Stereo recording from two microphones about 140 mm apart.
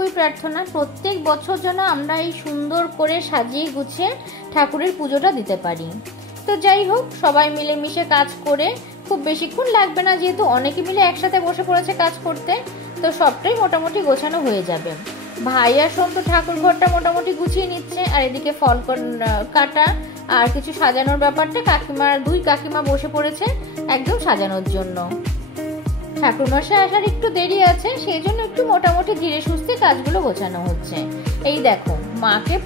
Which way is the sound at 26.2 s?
30° left (ahead or behind).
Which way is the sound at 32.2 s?
30° left (ahead or behind).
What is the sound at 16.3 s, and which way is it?
Music, 25° left (ahead or behind).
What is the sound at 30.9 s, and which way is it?
A child's voice, 25° left (ahead or behind).